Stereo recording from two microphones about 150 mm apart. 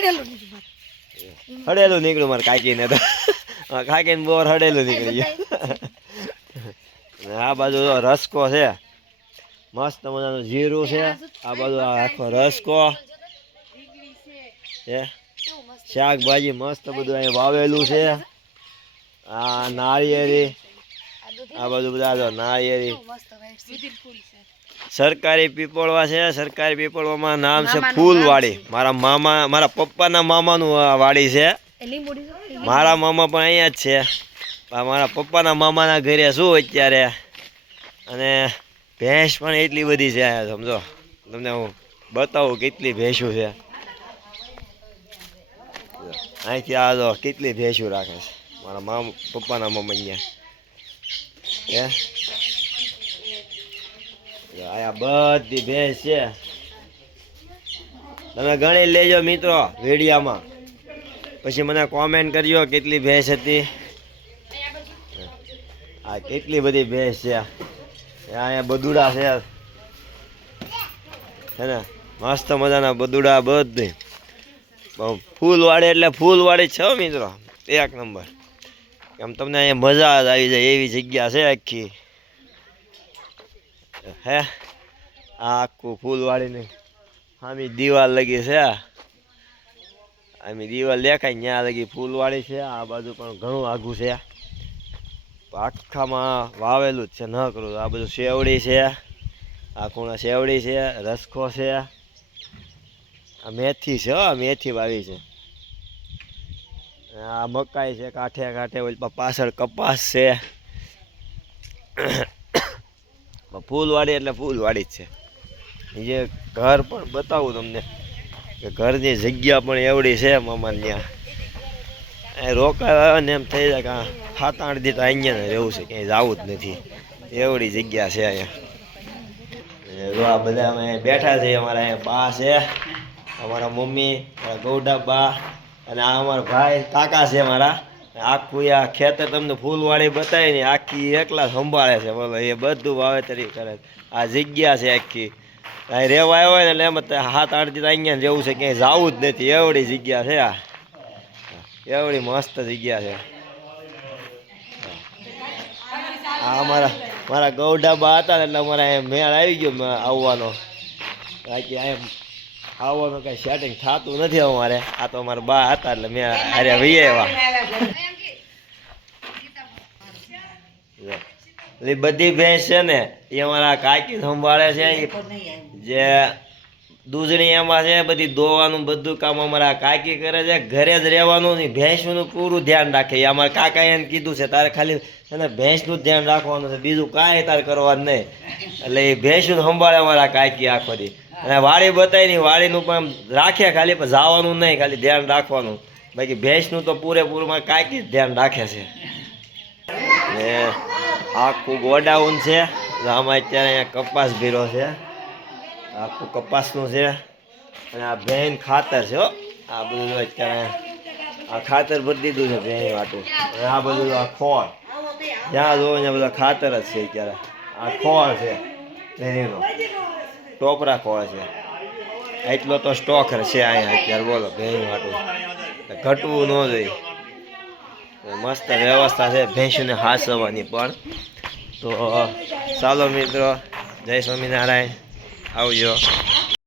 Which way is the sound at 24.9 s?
5° right (ahead or behind).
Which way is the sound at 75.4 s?
10° left (ahead or behind).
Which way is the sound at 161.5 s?
40° right (ahead or behind).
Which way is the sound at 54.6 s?
40° right (ahead or behind).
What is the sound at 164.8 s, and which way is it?
Speech, 5° right (ahead or behind).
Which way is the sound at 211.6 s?
15° right (ahead or behind).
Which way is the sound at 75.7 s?
Centre (ahead or behind).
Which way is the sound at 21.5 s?
30° right (ahead or behind).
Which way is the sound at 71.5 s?
20° right (ahead or behind).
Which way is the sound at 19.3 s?
30° right (ahead or behind).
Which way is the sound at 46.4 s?
Centre (ahead or behind).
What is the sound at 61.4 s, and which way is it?
Speech, 20° right (ahead or behind).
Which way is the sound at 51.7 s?
30° right (ahead or behind).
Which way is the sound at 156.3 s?
30° right (ahead or behind).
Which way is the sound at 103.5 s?
20° right (ahead or behind).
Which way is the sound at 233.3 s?
5° right (ahead or behind).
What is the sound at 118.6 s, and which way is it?
Speech, 10° right (ahead or behind).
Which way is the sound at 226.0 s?
Centre (ahead or behind).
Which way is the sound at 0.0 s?
30° left (ahead or behind).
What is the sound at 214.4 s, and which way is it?
A man's voice, 15° right (ahead or behind).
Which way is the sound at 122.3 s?
5° left (ahead or behind).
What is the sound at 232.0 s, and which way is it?
A man's voice, centre (ahead or behind).